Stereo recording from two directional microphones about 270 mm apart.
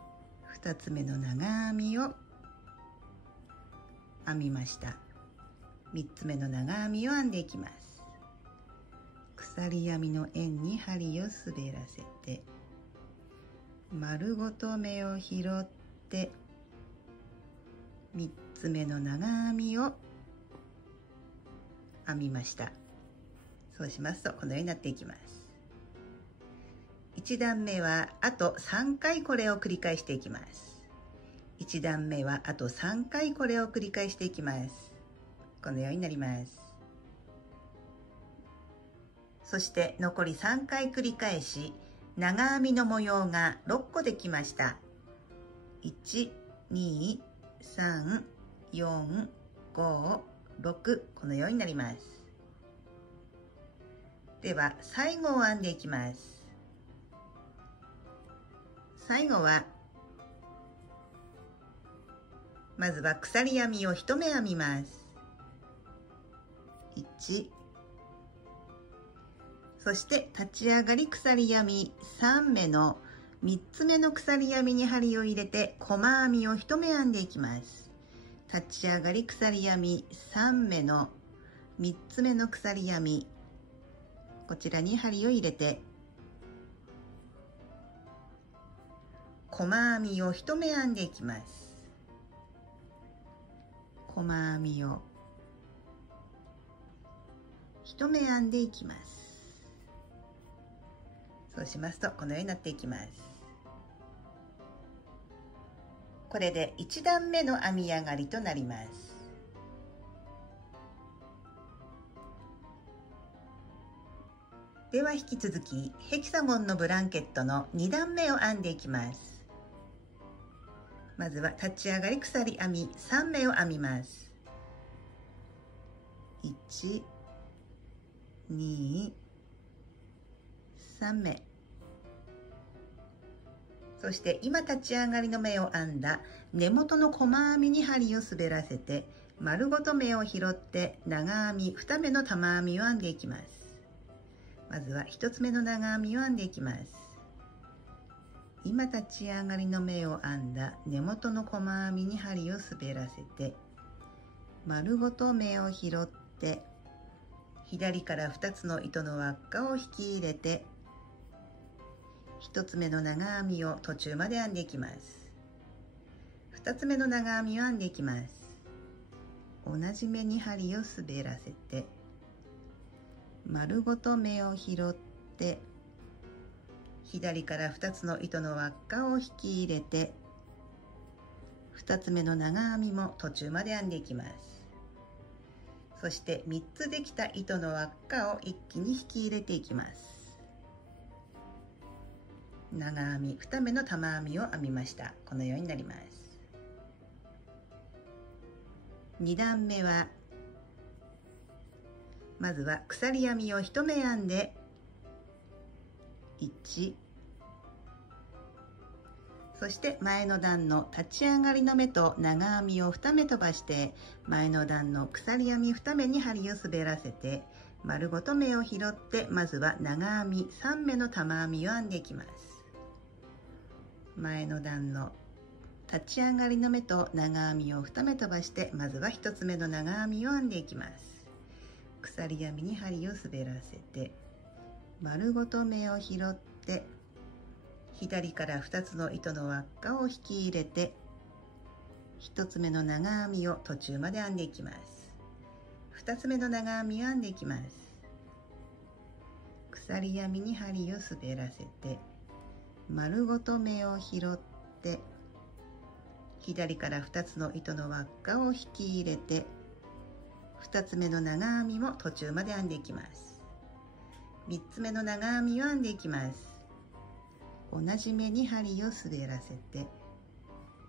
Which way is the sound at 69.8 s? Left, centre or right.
Centre.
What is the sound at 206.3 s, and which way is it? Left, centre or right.
Speech, centre.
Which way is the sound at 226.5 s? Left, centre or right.
Centre.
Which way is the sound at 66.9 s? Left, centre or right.
Centre.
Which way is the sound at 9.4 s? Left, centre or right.
Centre.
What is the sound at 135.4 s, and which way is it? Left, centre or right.
Speech, centre.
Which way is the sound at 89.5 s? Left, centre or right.
Centre.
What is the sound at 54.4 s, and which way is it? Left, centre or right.
A woman's voice, centre.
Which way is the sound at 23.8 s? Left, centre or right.
Centre.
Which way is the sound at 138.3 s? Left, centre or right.
Centre.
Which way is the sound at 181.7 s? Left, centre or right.
Centre.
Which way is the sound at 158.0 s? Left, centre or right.
Centre.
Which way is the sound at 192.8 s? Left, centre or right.
Centre.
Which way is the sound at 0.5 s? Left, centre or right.
Centre.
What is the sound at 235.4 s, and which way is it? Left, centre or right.
Speech, centre.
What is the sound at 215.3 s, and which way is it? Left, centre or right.
Speech, centre.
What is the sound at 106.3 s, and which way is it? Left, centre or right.
A woman's voice, centre.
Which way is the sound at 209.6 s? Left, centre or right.
Centre.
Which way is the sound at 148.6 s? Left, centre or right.
Centre.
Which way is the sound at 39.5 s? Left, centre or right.
Centre.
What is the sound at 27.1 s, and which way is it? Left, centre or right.
Speech, centre.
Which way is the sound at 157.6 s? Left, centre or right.
Centre.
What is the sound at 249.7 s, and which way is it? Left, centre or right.
Speech, centre.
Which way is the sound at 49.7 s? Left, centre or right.
Left.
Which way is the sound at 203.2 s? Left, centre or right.
Centre.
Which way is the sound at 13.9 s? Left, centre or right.
Centre.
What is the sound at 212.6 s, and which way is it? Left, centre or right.
Speech, centre.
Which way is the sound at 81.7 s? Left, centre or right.
Centre.